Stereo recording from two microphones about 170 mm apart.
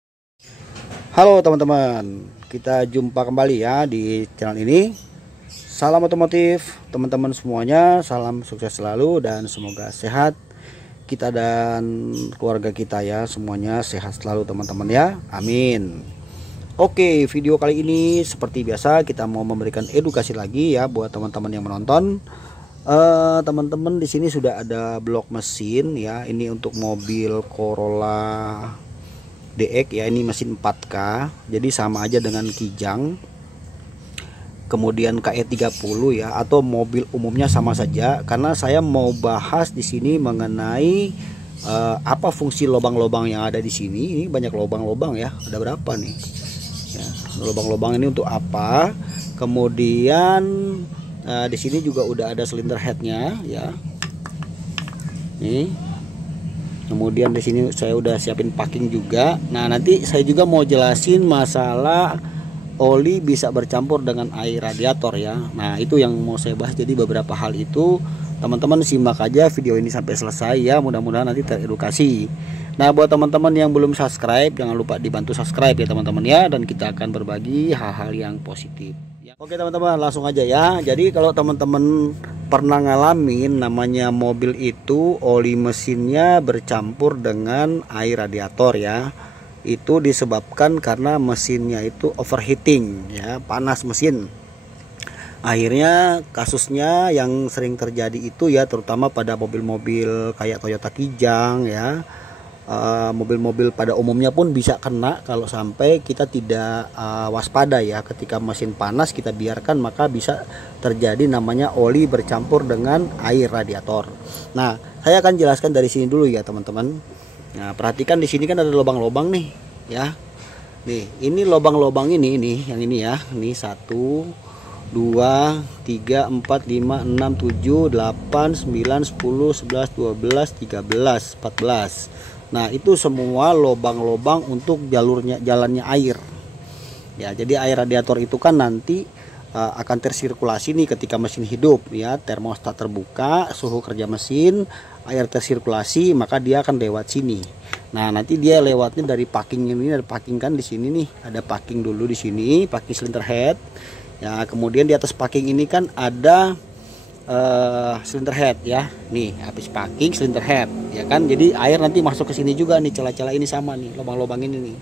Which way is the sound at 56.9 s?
10° right (ahead or behind).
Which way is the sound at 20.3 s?
5° right (ahead or behind).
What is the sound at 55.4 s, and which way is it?
Speech, centre (ahead or behind).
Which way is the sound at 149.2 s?
5° right (ahead or behind).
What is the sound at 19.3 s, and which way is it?
Speech, 15° right (ahead or behind).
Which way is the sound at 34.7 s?
5° right (ahead or behind).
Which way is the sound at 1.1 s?
Centre (ahead or behind).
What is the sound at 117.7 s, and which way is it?
Speech, 5° right (ahead or behind).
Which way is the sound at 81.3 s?
30° right (ahead or behind).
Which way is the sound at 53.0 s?
Centre (ahead or behind).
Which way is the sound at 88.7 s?
10° right (ahead or behind).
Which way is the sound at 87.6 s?
5° left (ahead or behind).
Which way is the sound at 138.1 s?
20° right (ahead or behind).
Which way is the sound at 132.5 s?
15° right (ahead or behind).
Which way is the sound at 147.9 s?
15° right (ahead or behind).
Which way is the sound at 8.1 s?
15° right (ahead or behind).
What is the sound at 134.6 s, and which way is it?
A man's voice, 20° right (ahead or behind).